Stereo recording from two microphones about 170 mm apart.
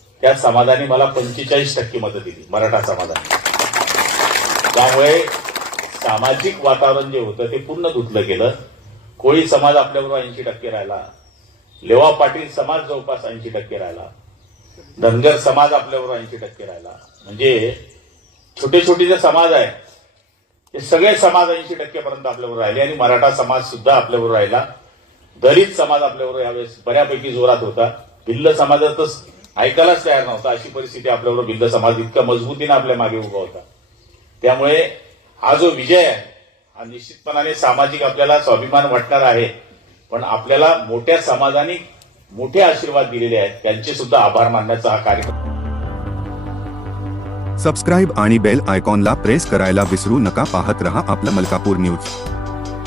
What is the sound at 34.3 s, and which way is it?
A man's voice, 45° right (ahead or behind).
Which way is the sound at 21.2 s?
50° right (ahead or behind).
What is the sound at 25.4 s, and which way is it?
A man's voice, 45° right (ahead or behind).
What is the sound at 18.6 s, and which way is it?
A man's voice, 50° right (ahead or behind).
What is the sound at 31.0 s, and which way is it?
A man's voice, 40° right (ahead or behind).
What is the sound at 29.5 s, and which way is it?
A man's voice, 35° right (ahead or behind).